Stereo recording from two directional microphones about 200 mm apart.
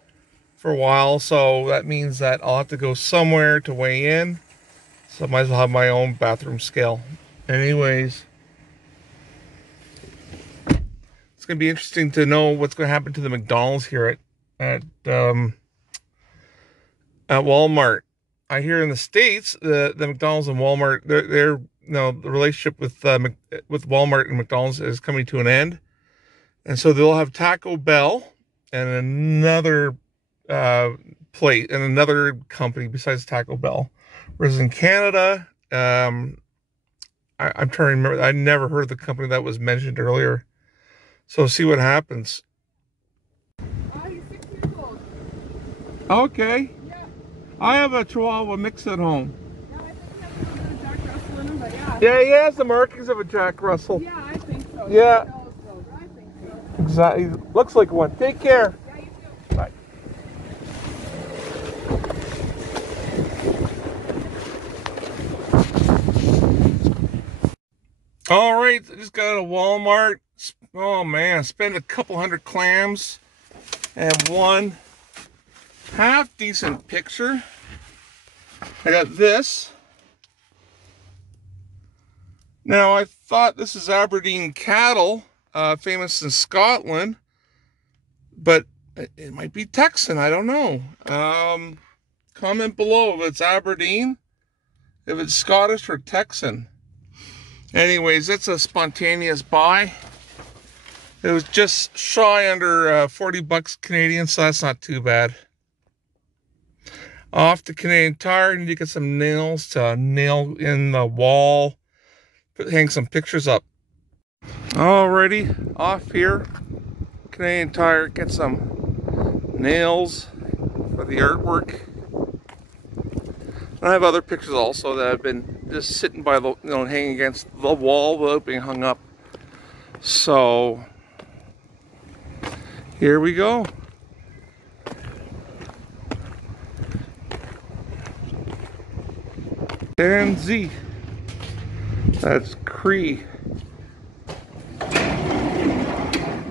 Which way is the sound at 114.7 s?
Centre (ahead or behind).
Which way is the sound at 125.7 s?
Centre (ahead or behind).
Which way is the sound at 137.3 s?
10° left (ahead or behind).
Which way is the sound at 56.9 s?
Centre (ahead or behind).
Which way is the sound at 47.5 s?
5° left (ahead or behind).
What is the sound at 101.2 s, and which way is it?
Speech, 5° right (ahead or behind).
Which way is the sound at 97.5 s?
15° right (ahead or behind).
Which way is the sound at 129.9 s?
Centre (ahead or behind).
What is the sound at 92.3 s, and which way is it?
Speech, 40° right (ahead or behind).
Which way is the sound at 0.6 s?
5° left (ahead or behind).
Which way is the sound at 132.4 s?
5° left (ahead or behind).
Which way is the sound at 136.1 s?
10° left (ahead or behind).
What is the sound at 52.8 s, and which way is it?
Speech, 10° left (ahead or behind).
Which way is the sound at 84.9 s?
40° right (ahead or behind).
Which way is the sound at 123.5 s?
Centre (ahead or behind).